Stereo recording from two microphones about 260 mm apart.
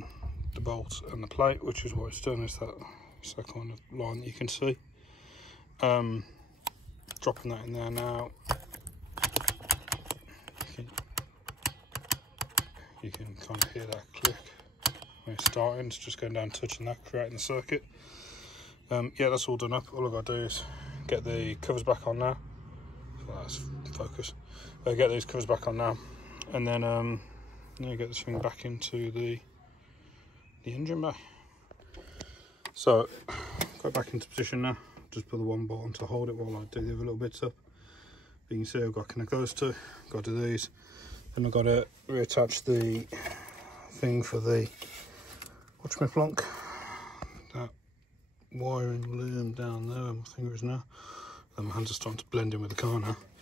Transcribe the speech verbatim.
the bolt and the plate, which is what it's done, is that, it's that kind of line that you can see. Um, dropping that in there now. You can, you can kind of hear that click when it's starting. It's just going down, touching that, creating the circuit. Um, yeah, that's all done up. All I've got to do is get the covers back on now. So that's focus. Uh, get these covers back on now, and then um, now get this thing back into the the engine bay. So got back into position now. Just put the one bolt on to hold it while I do the other little bits up. But you can see I've got to connect those two. Got to do these. Then I've got to reattach the thing for the whatchamacallit, that wiring loom down there. My finger is now. Then my hands are starting to blend in with the car now.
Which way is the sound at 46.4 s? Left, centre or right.
Centre.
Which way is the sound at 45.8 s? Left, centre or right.
Centre.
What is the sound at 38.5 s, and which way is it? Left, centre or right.
Speech, centre.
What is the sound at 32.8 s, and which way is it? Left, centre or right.
Speech, centre.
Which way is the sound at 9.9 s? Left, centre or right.
Centre.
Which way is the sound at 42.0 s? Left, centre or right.
Centre.